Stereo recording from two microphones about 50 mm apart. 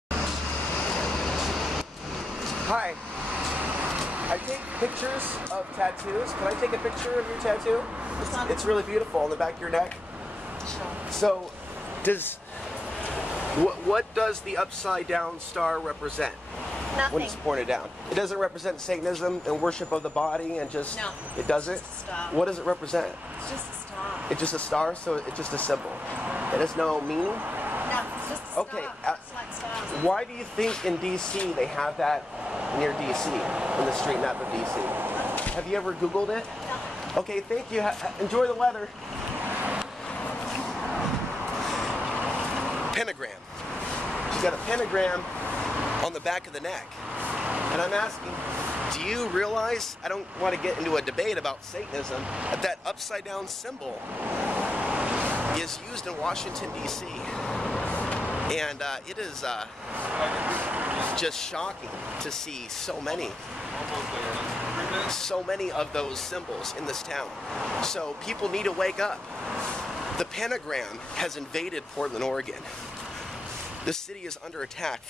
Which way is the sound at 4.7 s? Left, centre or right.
Right.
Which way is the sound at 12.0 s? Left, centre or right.
Left.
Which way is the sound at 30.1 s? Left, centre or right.
Centre.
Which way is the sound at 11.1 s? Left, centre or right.
Centre.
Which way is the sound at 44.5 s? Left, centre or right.
Centre.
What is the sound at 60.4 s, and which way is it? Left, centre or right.
Vehicle, right.